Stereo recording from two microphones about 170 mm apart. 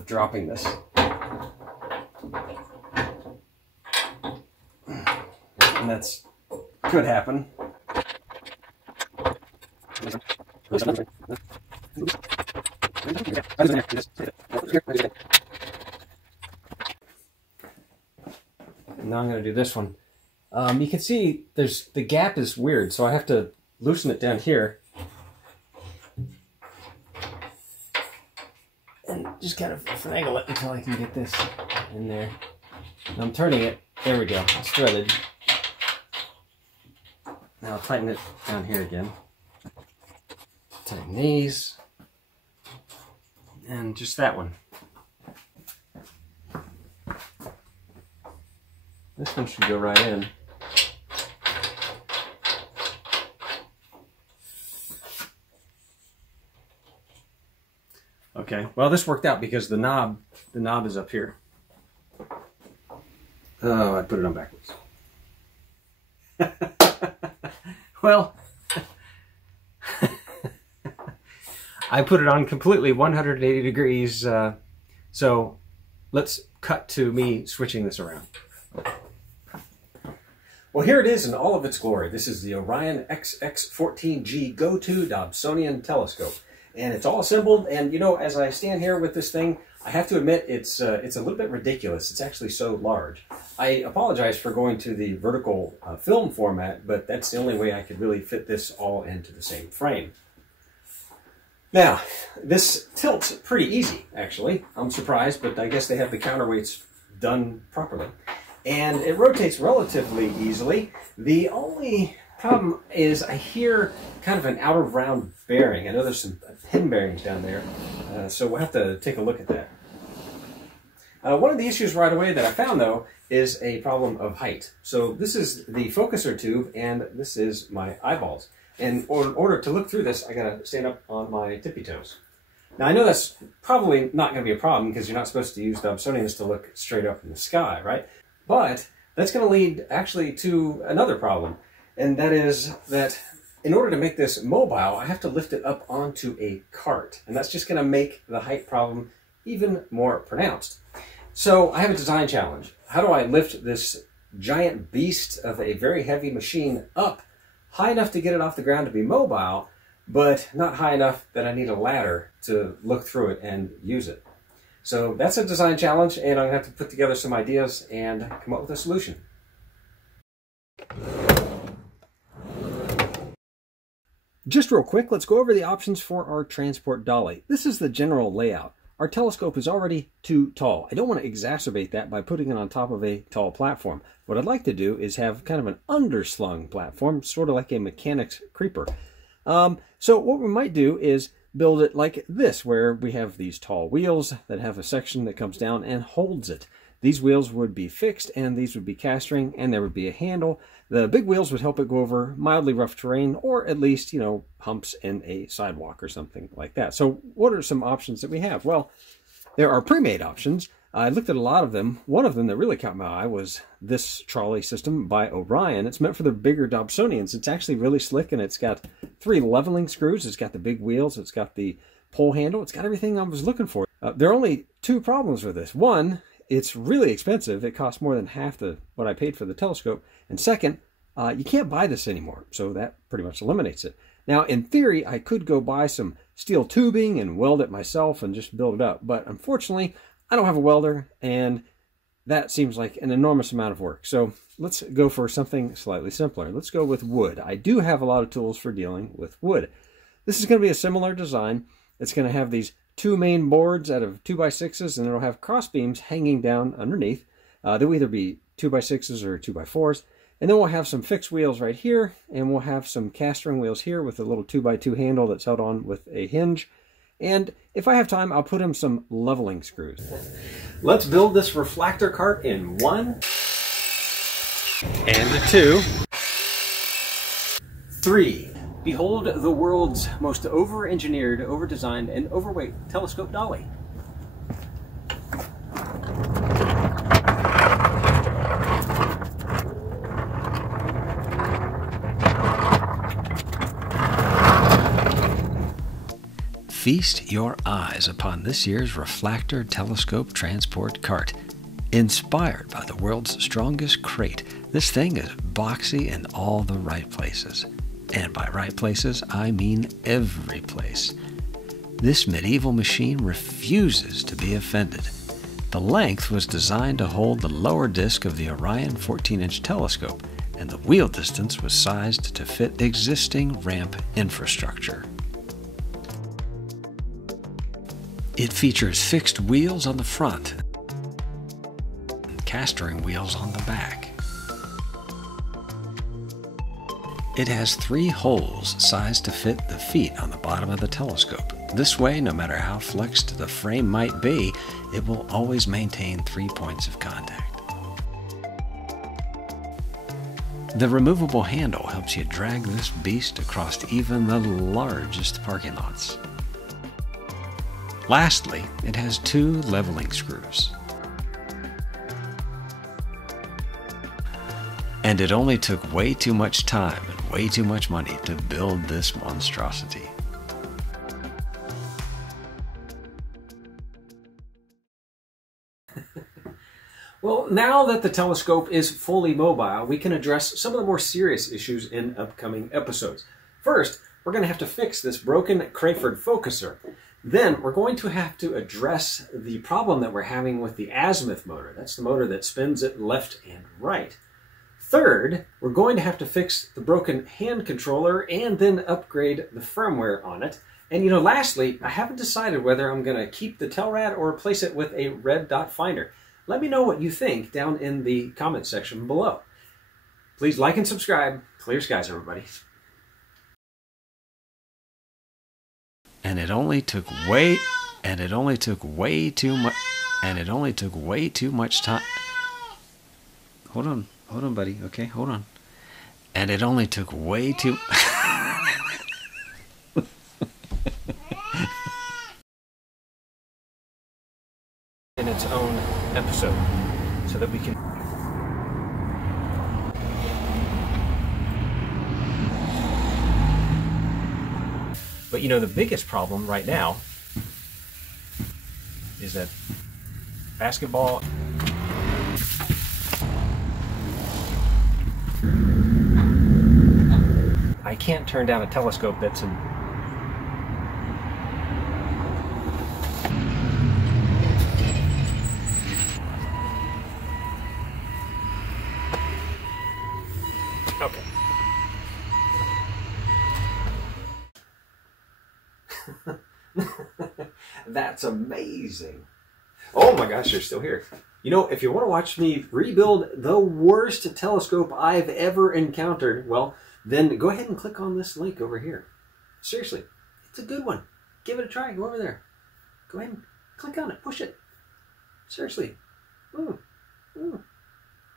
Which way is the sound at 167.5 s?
15° right (ahead or behind).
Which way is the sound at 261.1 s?
40° right (ahead or behind).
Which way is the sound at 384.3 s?
Centre (ahead or behind).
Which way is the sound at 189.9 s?
35° right (ahead or behind).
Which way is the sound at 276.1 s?
5° left (ahead or behind).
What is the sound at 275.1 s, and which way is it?
Speech, 90° left.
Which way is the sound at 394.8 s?
5° left (ahead or behind).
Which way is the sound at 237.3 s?
35° right (ahead or behind).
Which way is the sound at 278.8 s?
5° left (ahead or behind).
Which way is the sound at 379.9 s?
Centre (ahead or behind).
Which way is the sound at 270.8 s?
5° left (ahead or behind).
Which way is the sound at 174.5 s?
35° right (ahead or behind).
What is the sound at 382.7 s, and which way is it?
Speech, 5° left (ahead or behind).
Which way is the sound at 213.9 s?
40° right (ahead or behind).